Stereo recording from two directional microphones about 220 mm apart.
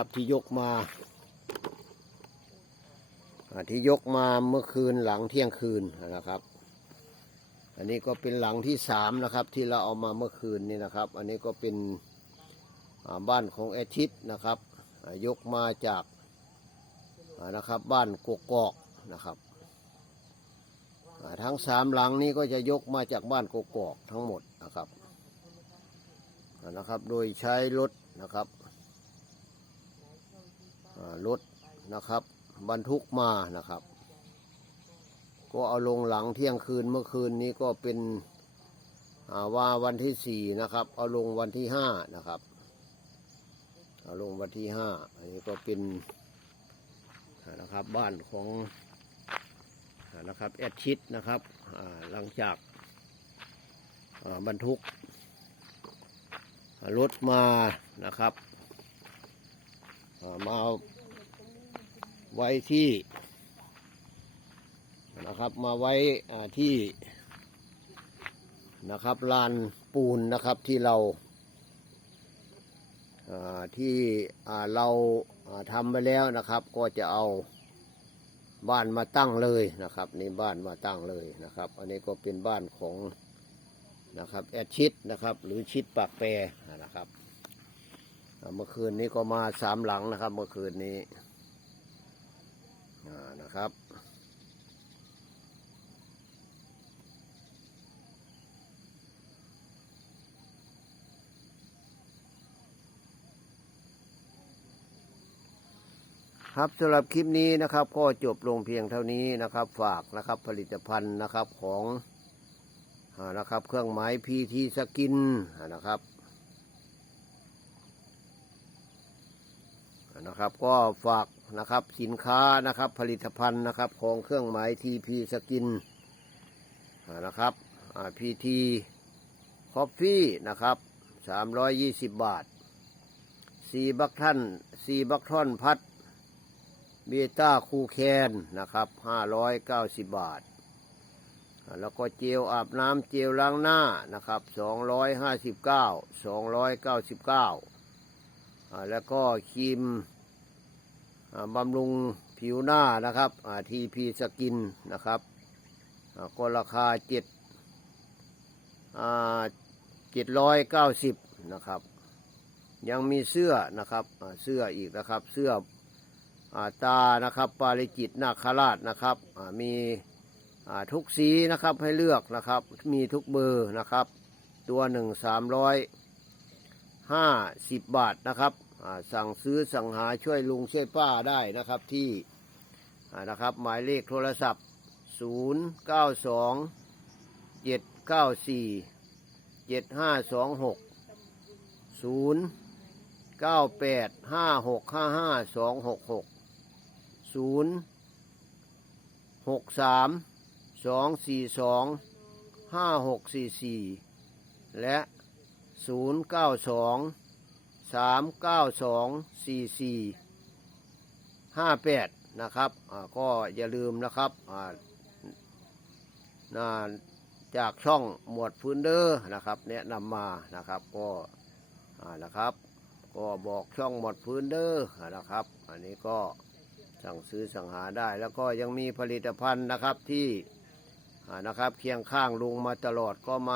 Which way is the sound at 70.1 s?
20° left (ahead or behind).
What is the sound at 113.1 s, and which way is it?
Speech, 10° left (ahead or behind).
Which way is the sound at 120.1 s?
10° left (ahead or behind).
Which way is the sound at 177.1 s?
10° left (ahead or behind).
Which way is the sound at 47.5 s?
45° left (ahead or behind).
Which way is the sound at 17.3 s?
25° left (ahead or behind).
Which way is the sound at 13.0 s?
25° left (ahead or behind).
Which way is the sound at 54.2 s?
45° left (ahead or behind).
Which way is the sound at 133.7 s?
10° left (ahead or behind).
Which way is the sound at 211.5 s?
5° left (ahead or behind).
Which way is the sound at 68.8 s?
25° left (ahead or behind).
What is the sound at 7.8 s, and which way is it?
Speech, 35° left (ahead or behind).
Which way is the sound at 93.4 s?
15° left (ahead or behind).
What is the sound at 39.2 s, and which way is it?
Speech, 20° left (ahead or behind).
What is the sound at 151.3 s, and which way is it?
Speech, 10° left (ahead or behind).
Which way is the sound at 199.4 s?
10° left (ahead or behind).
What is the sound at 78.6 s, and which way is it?
Speech, 20° left (ahead or behind).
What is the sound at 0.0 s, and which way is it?
Speech, 25° left (ahead or behind).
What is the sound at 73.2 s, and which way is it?
Speech, 15° left (ahead or behind).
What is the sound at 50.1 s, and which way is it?
Speech, 50° left (ahead or behind).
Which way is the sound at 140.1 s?
10° left (ahead or behind).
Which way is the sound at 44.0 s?
30° left (ahead or behind).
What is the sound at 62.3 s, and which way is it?
Speech, 30° left (ahead or behind).